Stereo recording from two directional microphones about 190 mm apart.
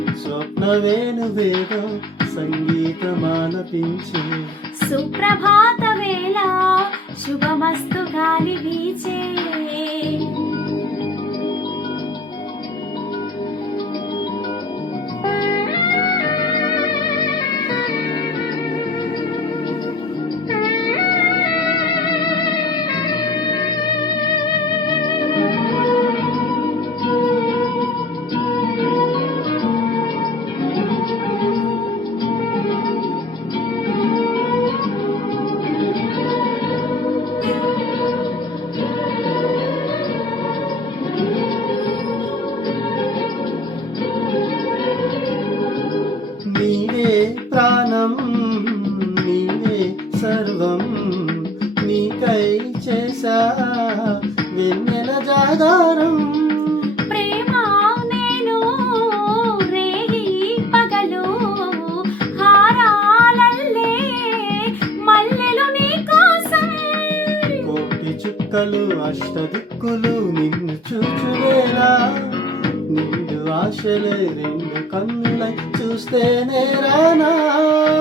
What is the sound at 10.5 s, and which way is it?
Music, 20° left (ahead or behind).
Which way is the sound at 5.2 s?
10° left (ahead or behind).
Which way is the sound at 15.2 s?
20° left (ahead or behind).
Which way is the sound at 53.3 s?
20° right (ahead or behind).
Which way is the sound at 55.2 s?
20° right (ahead or behind).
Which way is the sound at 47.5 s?
15° right (ahead or behind).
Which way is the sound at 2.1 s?
20° left (ahead or behind).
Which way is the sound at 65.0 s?
10° left (ahead or behind).